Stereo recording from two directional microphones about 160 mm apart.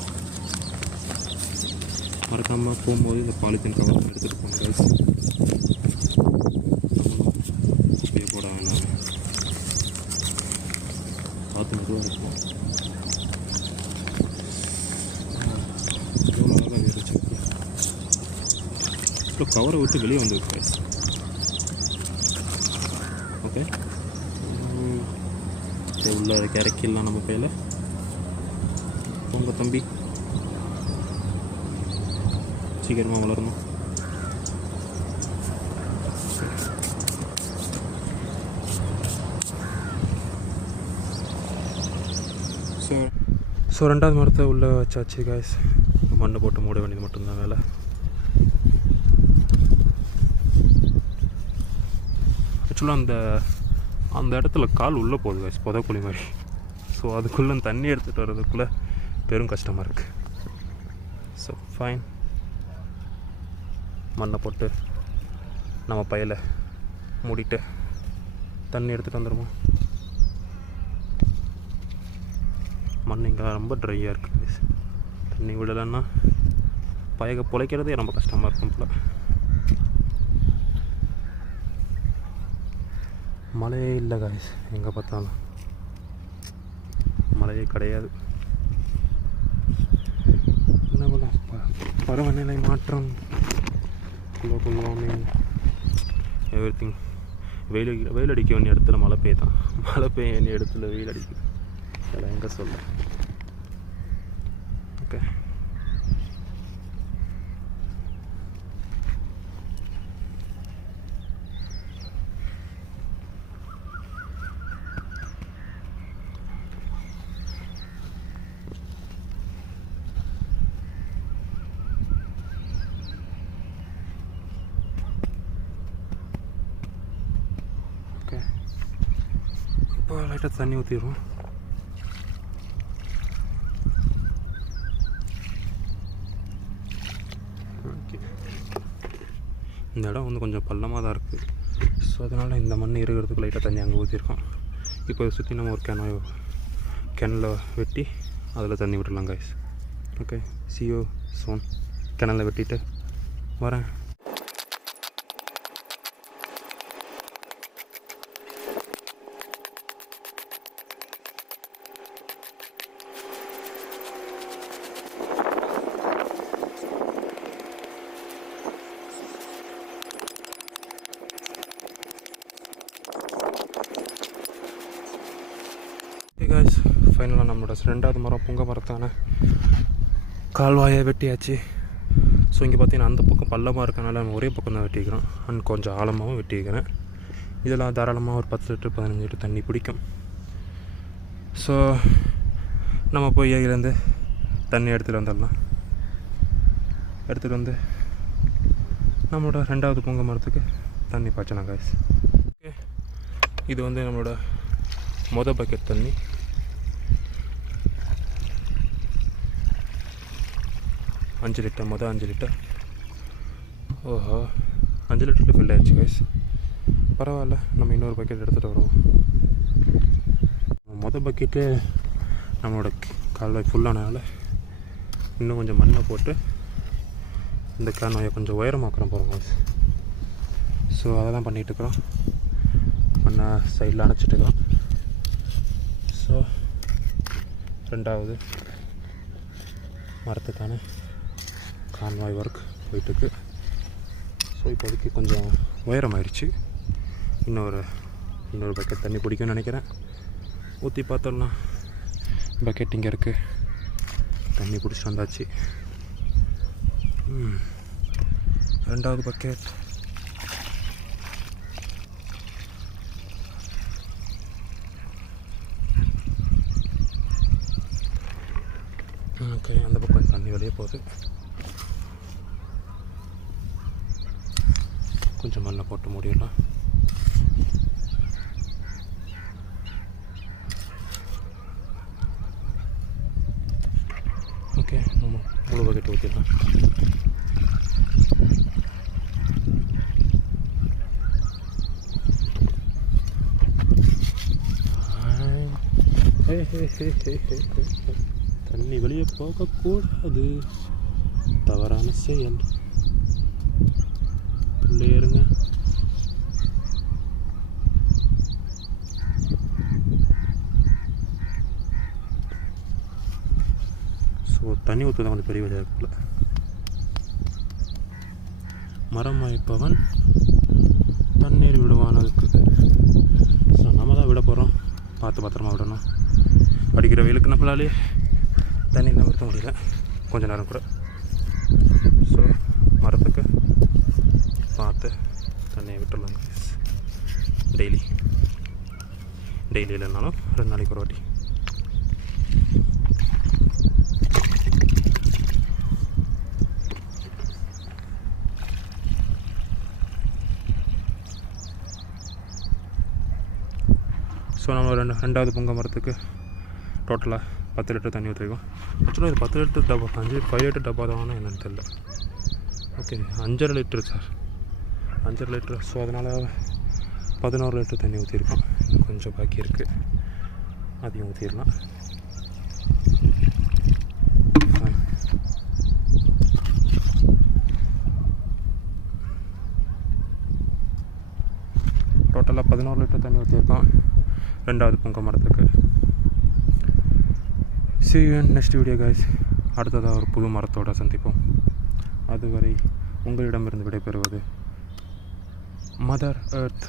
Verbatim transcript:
மறக்காமல் போகும்போது இந்த பாலித்தீன் கவர் எடுத்துகிட்டு போங்க கைஸ். அப்படியே போட வேண்டாம். பார்த்து மெதுவாக இருக்கும். நல்லா தான் இருந்துச்சு. இப்போ கவரை விட்டு வெளியே வந்துருக்கு கைஸ். ஓகே, உள்ள இறக்கிடலாம் நம்ம கையில். உங்கள் தம்பி சீக்கிரமாக வளரணும். ஸோ ஸோ ரெண்டாவது மரத்தை உள்ளே வச்சாச்சு காய்ஸ். மண்ணை போட்டு மூட வேண்டியது மட்டும்தான் வேலை. ஆக்சுவலாக அந்த அந்த இடத்துல கால் உள்ளே போகுது காய்ஸ், புதக்குழி மாதிரி. ஸோ அதுக்குள்ளே தண்ணி எடுத்துகிட்டு வர்றதுக்குள்ளே பெரும் கஷ்டமாக இருக்குது. ஸோ ஃபைன், மண்ணை போட்டு நம்ம பையில் மூடிட்டு தண்ணி எடுத்துகிட்டு வந்துடுவோம். மண் இங்கே ரொம்ப ட்ரையாக இருக்குது. தண்ணி விடலைன்னா பையக பிழைக்கிறதே ரொம்ப கஷ்டமாக இருக்கும் போல். மழையே இல்லை காய்ஸ், எங்கே பார்த்தாலும் மழையே கிடையாது. என்ன போல பருவநிலை மாற்றம், குளோபல் வார்மிங், எவ்ரி திங். வெயில் வெயில் அடிக்க வேண்டிய இடத்துல மழை பெய்தான், மழை பெய்ய வேண்டிய இடத்துல வெயில் அடிக்குது. அதெல்லாம் எங்கே சொல்ல. ஓகே, இப்போ லைட்டாக தண்ணி ஊற்றிடுவோம். ஓகே, இந்த இடம் வந்து கொஞ்சம் பள்ளமாக தான் இருக்குது. ஸோ அதனால் இந்த மண் இருக்கிறதுக்கு லைட்டாக தண்ணி அங்கே ஊற்றிருக்கோம். இப்போ இதை சுற்றி நம்ம ஒரு கிண கிணல வெட்டி அதில் தண்ணி விட்டுடலாம் காய்ஸ். ஓகே, சியோ சோன் கிணல வெட்டிட்டு வரேன். காய்ஸ், ஃபைனலாக நம்மளோட ரெண்டாவது மரம் புங்க மரத்தான கால்வாயை வெட்டியாச்சு. ஸோ இங்கே பார்த்தீங்கன்னா அந்த பக்கம் பள்ளமாக இருக்கனால நம்ம ஒரே பக்கம் தான் வெட்டிக்கிறோம். அண்ட் கொஞ்சம் ஆழமாகவும் வெட்டிக்கிறேன். இதெல்லாம் தாராளமாக ஒரு பத்து லிட்டர் பதினஞ்சு லிட்டர் தண்ணி பிடிக்கும். ஸோ நம்ம போய் இதுலேருந்து தண்ணி எடுத்துகிட்டு வந்துடலாம். எடுத்துகிட்டு வந்து நம்மளோட ரெண்டாவது புங்க மரத்துக்கு தண்ணி பாய்ச்சலாம் காய்ஸ். ஓகே, இது வந்து நம்மளோட மொதல் பக்கெட் தண்ணி. அஞ்சு லிட்டர் மொதல் அஞ்சு லிட்டர் ஓஹோ, அஞ்சு லிட்டரில் ஃபில் ஆகிடுச்சு கைஸ். பரவாயில்ல, நம்ம இன்னொரு பக்கெட் எடுத்துகிட்டு வருவோம். மொதல் பக்கெட்லேயே நம்மளோட கால்வாய் ஃபுல்லானனால இன்னும் கொஞ்சம் மண்ணை போட்டு இந்த கால்வாயை கொஞ்சம் உயரமாக்குறோம் போகிறோம் கைஸ். ஸோ அதை தான் பண்ணிகிட்ருக்குறோம். மண்ணை சைடில் அணைச்சிட்டுக்கிறோம். ஸோ ரெண்டாவது மரத்துக்கான கான்வாய் ஒர்க் போயிட்டுருக்கு. ஸோ இப்போதைக்கு கொஞ்சம் உயரமாயிடுச்சு. இன்னொரு இன்னொரு பக்கெட் தண்ணி பிடிக்கும்னு நினைக்கிறேன். ஊற்றி பார்த்தோம்னா பக்கெட் இங்கே இருக்குது. தண்ணி பிடிச்சிட்டு வந்தாச்சு. ரெண்டாவது பக்கெட் ஓகே. அந்த பக்கம் தண்ணி வெளியே போகுது. கொஞ்சம் மண்ணை போட்டு மூடிடலாம். ஓகே, முழு பக்கெட் ஊற்றிடலாம். தண்ணி வெளியே போகக்கூடாது, தவறான செயல். உள்ளே இருங்க. ஸோ தண்ணி ஊற்று தான் கொஞ்சம் பெரிய வழியாக இருக்குல்ல. மரம் வாய்ப்பவன் தண்ணீர் விடுவான் அதுக்கு. ஸோ நம்ம தான் விட போகிறோம். பார்த்து பத்திரமா விடணும். அடிக்கிற வெயிலுக்கு நம்மளாலே தண்ணி நிறுத்த முடியல கொஞ்சம் நேரம் கூட. ஸோ மரத்துக்கு பார்த்து தண்ணியை விட்டுடலாம் டெய்லி. டெய்லி இல்லைனாலும் ரெண்டு நாளைக்கு ஒரு வாட்டி. ஸோ நம்ம ரெண்டு ரெண்டாவது பொங்க மரத்துக்கு டோட்டலாக பத்து லிட்டர் தண்ணி ஊற்றிருக்கோம். ஆக்சுவலாக இது பத்து லிட்டர் டப்பா, அஞ்சு ஃபைவ் லிட்டர் டப்பா தான் என்னன்னு தெரியல. ஓகே, அஞ்சரை லிட்டரு சார், அஞ்சரை லிட்டரு. ஸோ அதனால் பதினோரு லிட்டர் தண்ணி ஊற்றிருக்கோம். கொஞ்சம் பாக்கி இருக்குது, அதையும் ஊற்றிடலாம். டோட்டலாக பதினோரு லிட்டர் தண்ணி ஊற்றிருக்கோம் ரெண்டாவது பொங்க மரத்துக்கு. See you in next video guys. அடுத்ததாக ஒரு புது மரத்தோடு சந்திப்போம். அதுவரை உங்களிடமிருந்து விடைபெறுவது மதர் எர்த்.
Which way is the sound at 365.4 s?
5° left (ahead or behind).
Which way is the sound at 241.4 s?
25° left (ahead or behind).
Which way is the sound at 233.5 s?
25° left (ahead or behind).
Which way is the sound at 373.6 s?
Centre (ahead or behind).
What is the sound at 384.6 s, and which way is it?
Speech, 5° right (ahead or behind).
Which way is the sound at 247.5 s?
10° left (ahead or behind).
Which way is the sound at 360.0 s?
5° left (ahead or behind).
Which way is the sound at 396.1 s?
15° right (ahead or behind).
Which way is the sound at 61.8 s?
5° left (ahead or behind).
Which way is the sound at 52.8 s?
Centre (ahead or behind).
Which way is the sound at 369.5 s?
5° right (ahead or behind).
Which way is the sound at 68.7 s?
25° left (ahead or behind).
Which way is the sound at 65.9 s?
20° left (ahead or behind).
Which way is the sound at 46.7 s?
5° left (ahead or behind).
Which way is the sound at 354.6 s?
5° right (ahead or behind).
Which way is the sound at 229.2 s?
30° left (ahead or behind).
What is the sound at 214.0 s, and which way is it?
Speech, 5° left (ahead or behind).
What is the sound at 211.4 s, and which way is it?
Speech, 5° left (ahead or behind).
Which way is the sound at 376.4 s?
35° right (ahead or behind).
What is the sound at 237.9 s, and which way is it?
Speech, 30° left (ahead or behind).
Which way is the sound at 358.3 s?
10° right (ahead or behind).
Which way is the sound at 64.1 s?
25° left (ahead or behind).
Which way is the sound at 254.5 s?
5° left (ahead or behind).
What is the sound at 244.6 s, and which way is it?
Speech, 20° left (ahead or behind).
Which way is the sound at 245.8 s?
Centre (ahead or behind).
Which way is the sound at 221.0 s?
10° left (ahead or behind).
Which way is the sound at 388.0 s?
10° right (ahead or behind).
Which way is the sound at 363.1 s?
Centre (ahead or behind).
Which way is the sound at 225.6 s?
Centre (ahead or behind).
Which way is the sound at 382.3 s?
Centre (ahead or behind).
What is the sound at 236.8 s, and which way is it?
Cutlery, 10° left (ahead or behind).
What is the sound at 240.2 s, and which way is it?
Speech, 45° left (ahead or behind).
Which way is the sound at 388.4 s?
10° right (ahead or behind).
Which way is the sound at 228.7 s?
15° left (ahead or behind).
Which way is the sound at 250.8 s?
Centre (ahead or behind).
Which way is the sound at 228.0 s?
5° right (ahead or behind).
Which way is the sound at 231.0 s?
Centre (ahead or behind).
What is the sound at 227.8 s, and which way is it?
Speech, 20° right (ahead or behind).